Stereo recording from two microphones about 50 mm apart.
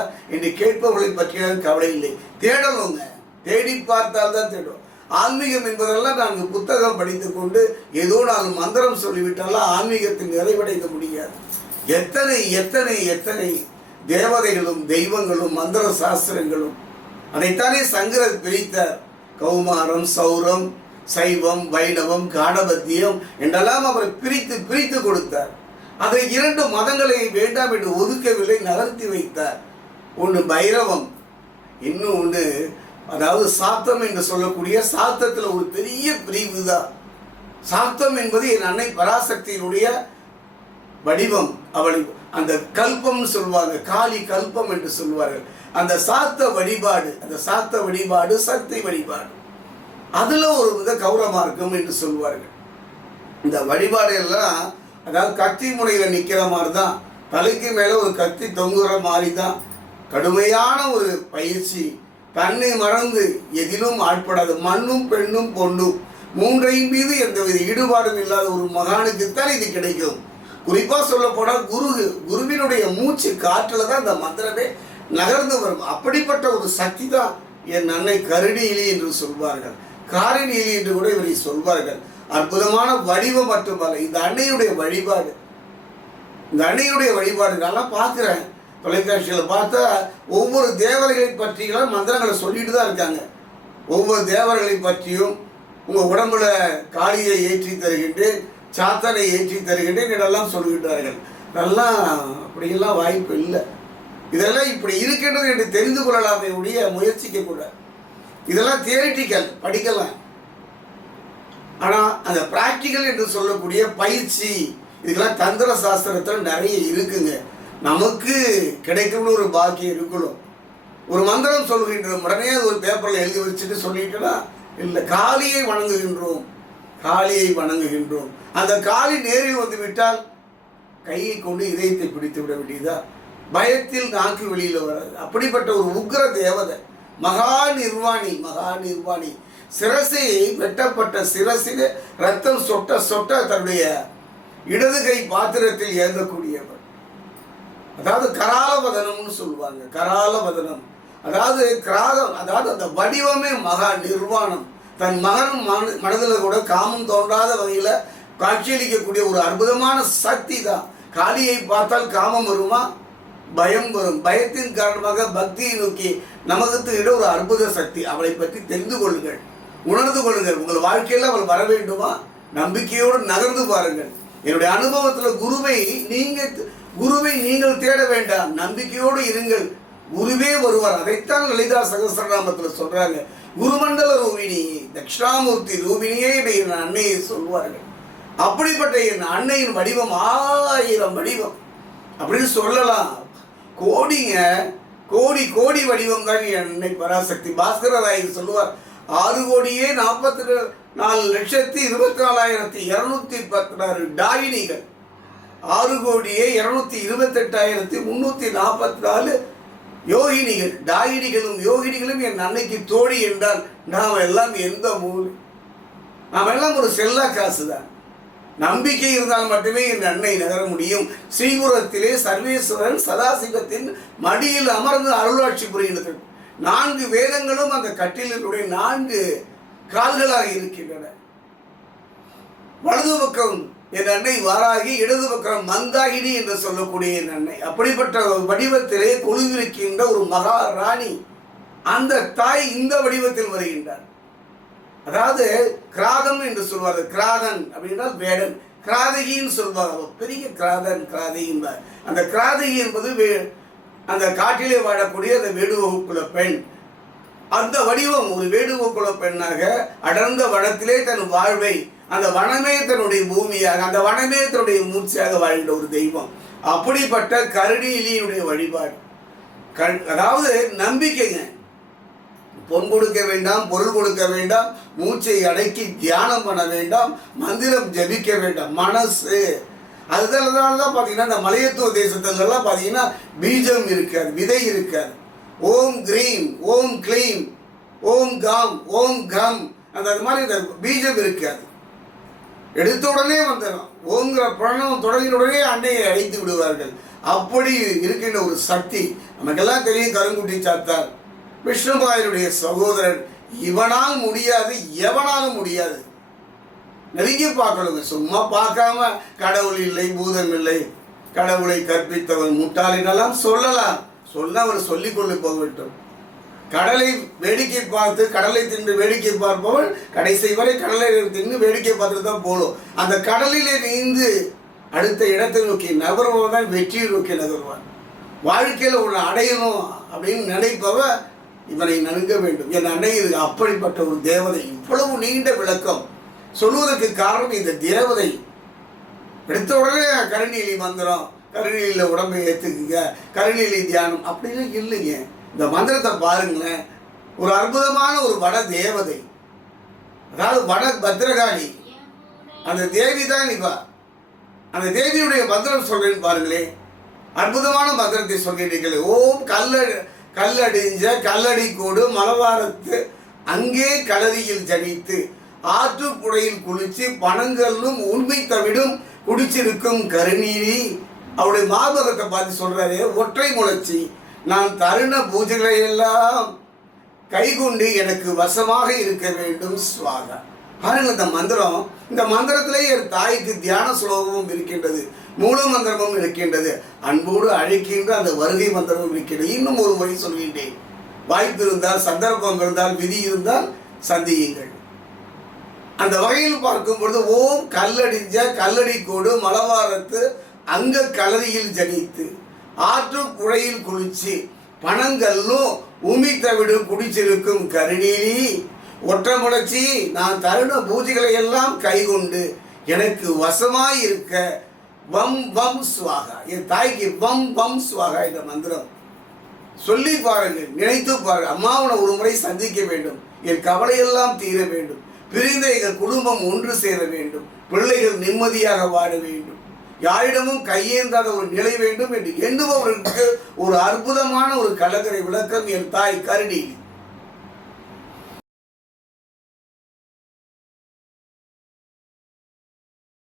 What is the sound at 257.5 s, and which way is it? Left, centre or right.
A man's voice, centre.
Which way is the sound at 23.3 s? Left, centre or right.
Centre.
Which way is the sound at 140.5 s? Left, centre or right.
Centre.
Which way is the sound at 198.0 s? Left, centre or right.
Centre.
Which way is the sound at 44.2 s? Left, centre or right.
Centre.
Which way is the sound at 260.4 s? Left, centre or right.
Centre.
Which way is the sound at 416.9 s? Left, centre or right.
Centre.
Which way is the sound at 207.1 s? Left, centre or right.
Centre.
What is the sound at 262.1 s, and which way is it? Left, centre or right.
A man's voice, centre.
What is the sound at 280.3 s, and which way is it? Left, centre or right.
Music, centre.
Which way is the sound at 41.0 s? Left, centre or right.
Centre.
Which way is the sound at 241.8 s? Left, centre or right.
Centre.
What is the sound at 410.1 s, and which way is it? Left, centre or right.
A man's voice, centre.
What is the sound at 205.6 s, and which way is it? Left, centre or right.
A man's voice, centre.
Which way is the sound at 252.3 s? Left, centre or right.
Centre.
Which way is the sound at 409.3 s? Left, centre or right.
Centre.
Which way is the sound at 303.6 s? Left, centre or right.
Centre.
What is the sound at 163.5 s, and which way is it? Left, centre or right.
A man's voice, centre.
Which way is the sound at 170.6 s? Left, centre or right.
Centre.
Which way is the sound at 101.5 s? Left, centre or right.
Centre.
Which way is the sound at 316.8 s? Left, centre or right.
Centre.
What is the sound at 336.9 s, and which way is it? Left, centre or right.
A man's voice, centre.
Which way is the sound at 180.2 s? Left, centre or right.
Centre.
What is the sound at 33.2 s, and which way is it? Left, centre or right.
A man's voice, centre.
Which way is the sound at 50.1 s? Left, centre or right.
Centre.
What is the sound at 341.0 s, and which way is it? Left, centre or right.
A man's voice, centre.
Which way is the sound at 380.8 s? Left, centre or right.
Centre.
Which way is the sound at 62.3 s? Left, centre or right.
Centre.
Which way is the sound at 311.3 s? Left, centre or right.
Centre.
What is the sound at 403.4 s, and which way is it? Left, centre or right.
A man's voice, centre.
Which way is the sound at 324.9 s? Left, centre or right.
Centre.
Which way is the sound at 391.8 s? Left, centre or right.
Centre.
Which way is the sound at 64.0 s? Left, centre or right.
Centre.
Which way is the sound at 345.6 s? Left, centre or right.
Centre.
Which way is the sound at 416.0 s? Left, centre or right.
Centre.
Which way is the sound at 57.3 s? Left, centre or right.
Right.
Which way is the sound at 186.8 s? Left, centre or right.
Centre.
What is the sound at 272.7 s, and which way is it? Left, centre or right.
A man's voice, centre.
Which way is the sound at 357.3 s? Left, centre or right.
Centre.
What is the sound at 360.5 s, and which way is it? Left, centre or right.
Speech, centre.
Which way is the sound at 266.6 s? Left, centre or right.
Centre.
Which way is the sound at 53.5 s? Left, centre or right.
Centre.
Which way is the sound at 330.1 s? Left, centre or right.
Centre.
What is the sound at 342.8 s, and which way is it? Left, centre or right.
A man's voice, centre.